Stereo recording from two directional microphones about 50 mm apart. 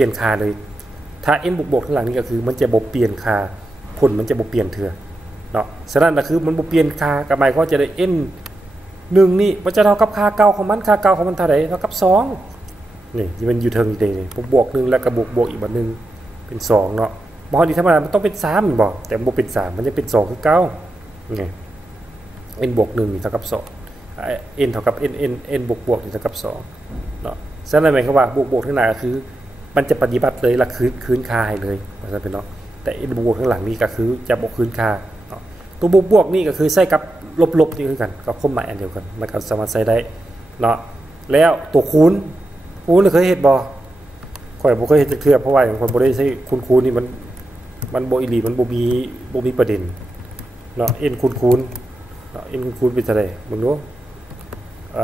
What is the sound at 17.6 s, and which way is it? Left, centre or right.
Speech, centre.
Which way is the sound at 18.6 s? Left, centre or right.
Right.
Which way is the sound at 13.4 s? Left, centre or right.
Right.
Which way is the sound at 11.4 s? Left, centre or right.
Centre.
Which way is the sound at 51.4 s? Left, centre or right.
Right.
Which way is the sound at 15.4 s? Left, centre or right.
Right.